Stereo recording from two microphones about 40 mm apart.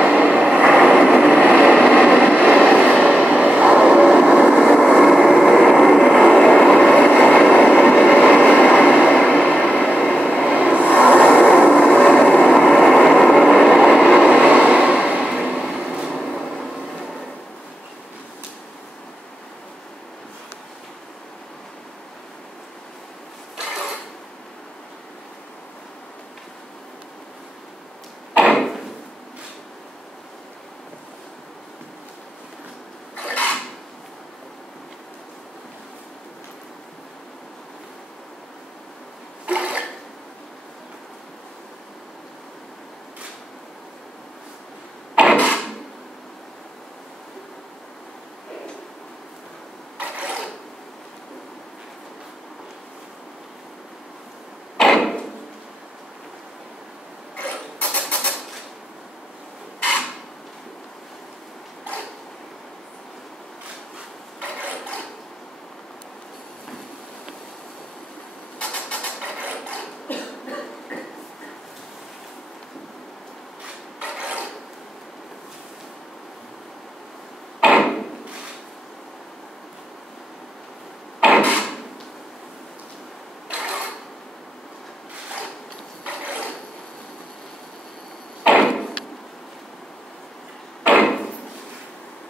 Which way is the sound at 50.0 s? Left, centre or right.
Right.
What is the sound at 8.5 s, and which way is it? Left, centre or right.
Train, left.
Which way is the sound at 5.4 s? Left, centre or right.
Centre.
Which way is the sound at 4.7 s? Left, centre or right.
Centre.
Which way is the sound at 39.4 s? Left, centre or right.
Right.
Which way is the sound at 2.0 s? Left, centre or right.
Centre.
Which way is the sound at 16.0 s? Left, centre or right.
Centre.